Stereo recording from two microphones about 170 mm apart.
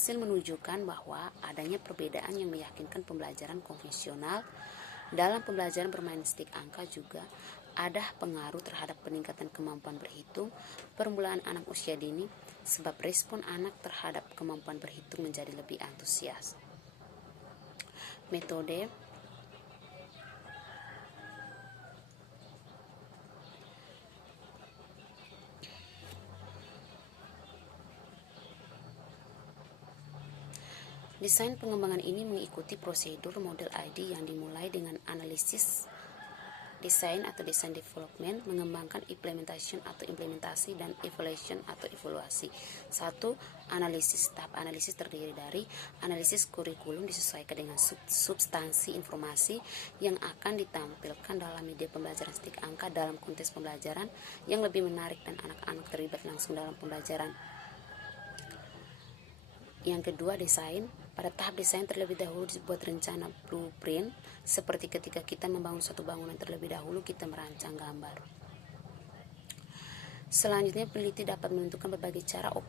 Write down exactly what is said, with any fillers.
Hasil menunjukkan bahwa adanya perbedaan yang meyakinkan pembelajaran konvensional dalam pembelajaran bermain stik angka juga ada pengaruh terhadap peningkatan kemampuan berhitung permulaan anak usia dini, sebab respon anak terhadap kemampuan berhitung menjadi lebih antusias. Metode Desain pengembangan ini mengikuti prosedur model I D yang dimulai dengan analisis desain atau design development, mengembangkan implementation atau implementasi, dan evaluation atau evaluasi. Satu, analisis. Tahap analisis terdiri dari analisis kurikulum disesuaikan dengan sub substansi informasi yang akan ditampilkan dalam media pembelajaran stik angka dalam konteks pembelajaran yang lebih menarik dan anak-anak terlibat langsung dalam pembelajaran. Yang kedua, desain. Pada tahap desain terlebih dahulu dibuat rencana blueprint, seperti ketika kita membangun suatu bangunan terlebih dahulu kita merancang gambar. Selanjutnya, peneliti dapat menentukan berbagai cara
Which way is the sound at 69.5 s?
60° left (ahead or behind).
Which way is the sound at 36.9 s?
60° left (ahead or behind).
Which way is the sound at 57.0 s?
60° left (ahead or behind).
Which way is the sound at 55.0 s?
60° left (ahead or behind).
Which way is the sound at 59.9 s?
65° left (ahead or behind).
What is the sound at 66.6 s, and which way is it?
A woman's voice, 65° left (ahead or behind).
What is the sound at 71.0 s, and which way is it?
A woman's voice, 65° left (ahead or behind).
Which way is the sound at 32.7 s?
65° left (ahead or behind).